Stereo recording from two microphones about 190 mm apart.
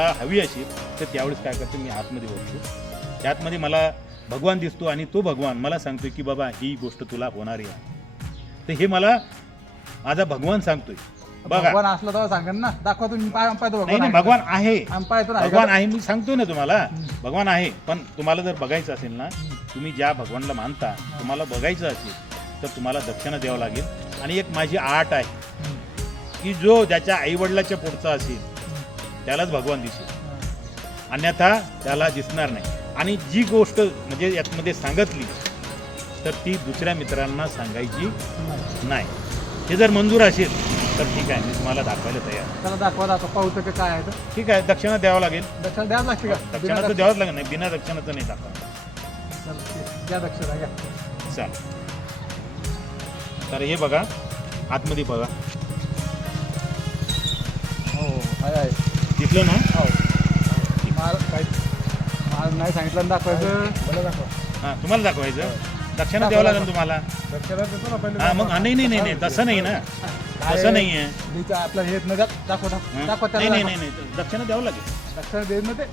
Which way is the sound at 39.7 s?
5° left (ahead or behind).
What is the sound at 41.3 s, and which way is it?
Speech, centre (ahead or behind).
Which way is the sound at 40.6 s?
40° right (ahead or behind).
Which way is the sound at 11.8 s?
15° right (ahead or behind).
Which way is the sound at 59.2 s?
40° right (ahead or behind).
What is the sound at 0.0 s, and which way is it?
A man's voice, centre (ahead or behind).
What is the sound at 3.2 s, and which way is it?
A man's voice, centre (ahead or behind).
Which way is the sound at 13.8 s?
Centre (ahead or behind).